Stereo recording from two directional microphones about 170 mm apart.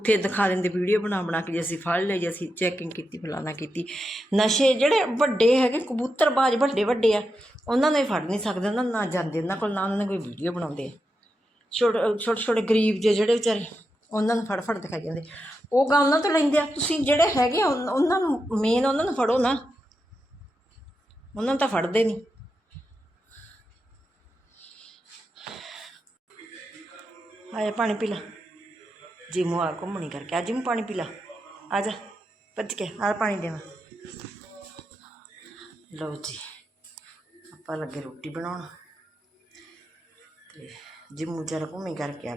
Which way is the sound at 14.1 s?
15° left (ahead or behind).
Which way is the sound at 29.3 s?
5° right (ahead or behind).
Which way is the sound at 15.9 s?
20° left (ahead or behind).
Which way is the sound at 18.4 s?
5° left (ahead or behind).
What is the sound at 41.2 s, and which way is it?
A woman's voice, centre (ahead or behind).